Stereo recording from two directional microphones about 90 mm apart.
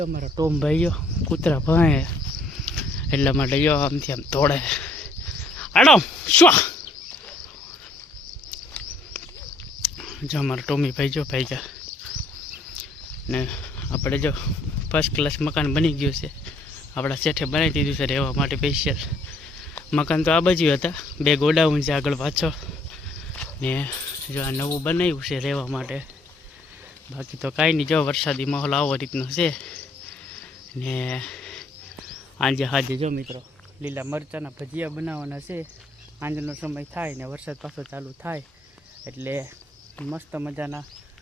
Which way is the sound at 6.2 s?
15° left (ahead or behind).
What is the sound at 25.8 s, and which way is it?
Speech, 15° right (ahead or behind).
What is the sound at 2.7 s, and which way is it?
Speech, 10° left (ahead or behind).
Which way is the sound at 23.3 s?
15° left (ahead or behind).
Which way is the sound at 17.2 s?
5° left (ahead or behind).